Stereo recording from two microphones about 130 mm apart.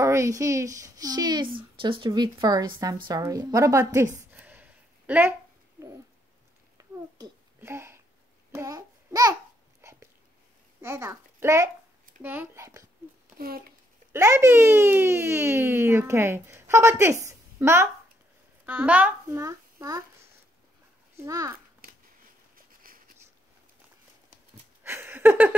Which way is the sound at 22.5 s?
90° right.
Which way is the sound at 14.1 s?
20° right (ahead or behind).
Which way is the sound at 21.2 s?
25° right (ahead or behind).